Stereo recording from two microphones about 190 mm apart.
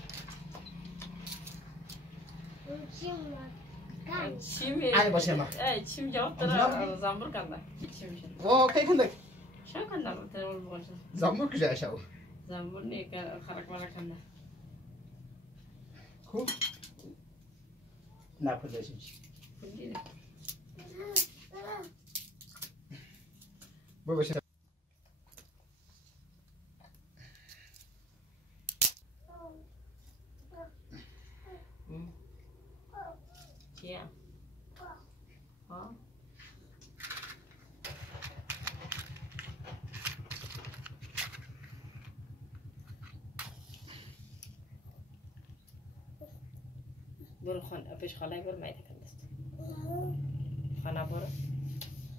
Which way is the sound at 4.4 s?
10° left (ahead or behind).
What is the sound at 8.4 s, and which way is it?
Speech, 25° right (ahead or behind).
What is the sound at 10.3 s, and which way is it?
A woman's voice, 15° left (ahead or behind).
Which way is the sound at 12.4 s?
25° left (ahead or behind).